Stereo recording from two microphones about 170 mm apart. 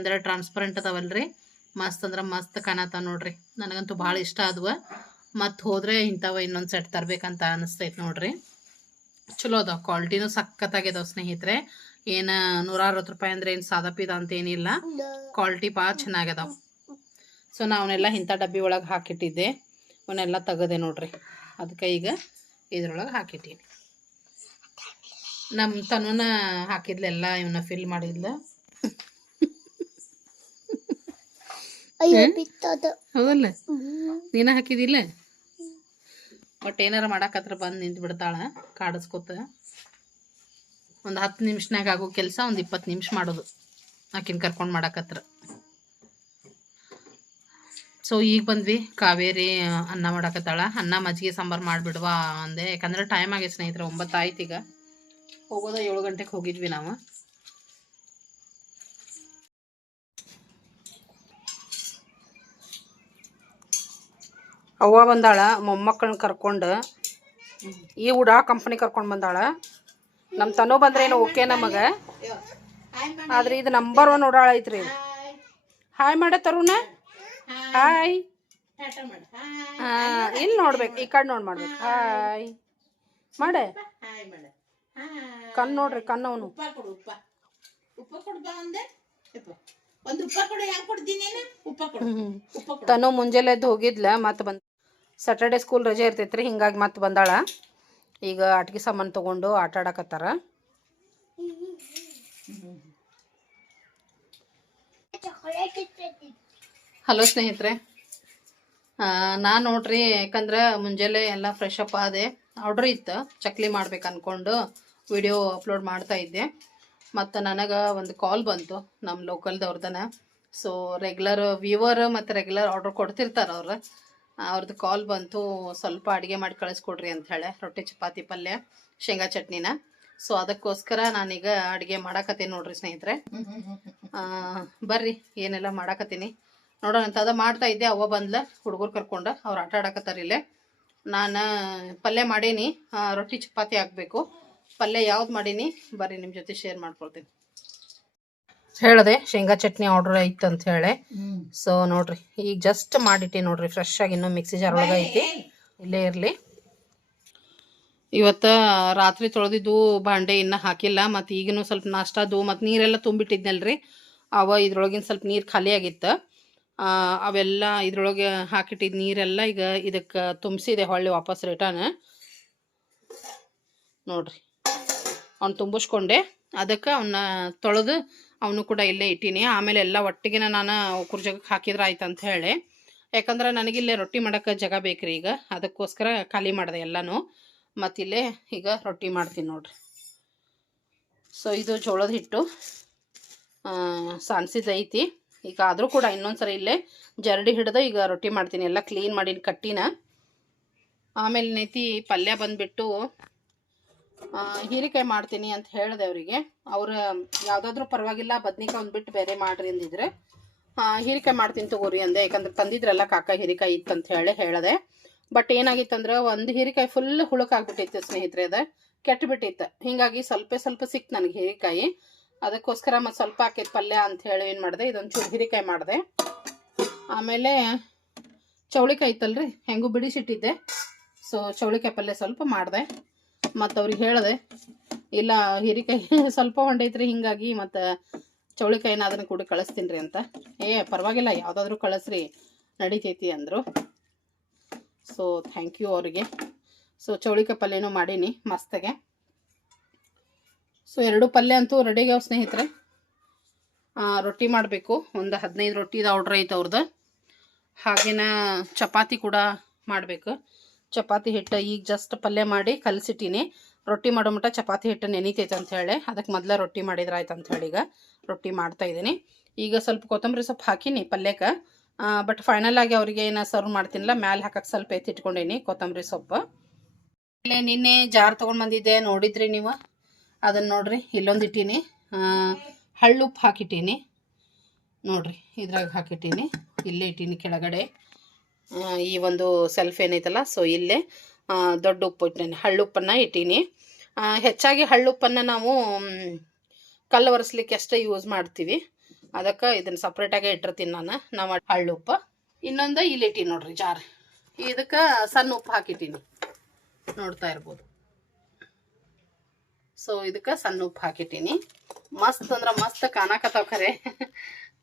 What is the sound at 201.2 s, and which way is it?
A woman's voice, 20° right (ahead or behind).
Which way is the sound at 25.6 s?
5° right (ahead or behind).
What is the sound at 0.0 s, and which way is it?
Speech, centre (ahead or behind).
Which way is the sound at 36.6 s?
35° right (ahead or behind).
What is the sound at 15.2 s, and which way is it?
Speech, centre (ahead or behind).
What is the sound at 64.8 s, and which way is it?
Speech, centre (ahead or behind).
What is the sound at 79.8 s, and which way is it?
A woman's voice, 5° right (ahead or behind).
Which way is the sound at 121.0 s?
5° right (ahead or behind).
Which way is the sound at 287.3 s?
35° left (ahead or behind).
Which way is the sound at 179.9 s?
10° right (ahead or behind).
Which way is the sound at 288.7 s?
Centre (ahead or behind).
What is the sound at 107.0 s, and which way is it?
Speech, centre (ahead or behind).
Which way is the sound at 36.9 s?
15° right (ahead or behind).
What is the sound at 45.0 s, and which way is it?
Speech, centre (ahead or behind).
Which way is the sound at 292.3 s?
15° right (ahead or behind).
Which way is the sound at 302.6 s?
5° right (ahead or behind).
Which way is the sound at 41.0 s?
10° right (ahead or behind).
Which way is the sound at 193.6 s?
5° right (ahead or behind).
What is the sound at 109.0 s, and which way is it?
Speech, 5° right (ahead or behind).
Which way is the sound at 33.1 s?
70° right (ahead or behind).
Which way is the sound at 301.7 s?
10° left (ahead or behind).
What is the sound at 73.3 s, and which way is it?
A woman's voice, centre (ahead or behind).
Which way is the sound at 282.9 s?
45° left (ahead or behind).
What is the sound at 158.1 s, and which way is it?
Speech, 10° right (ahead or behind).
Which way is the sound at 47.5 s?
Centre (ahead or behind).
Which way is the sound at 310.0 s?
10° left (ahead or behind).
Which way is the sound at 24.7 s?
10° right (ahead or behind).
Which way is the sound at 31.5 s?
65° right (ahead or behind).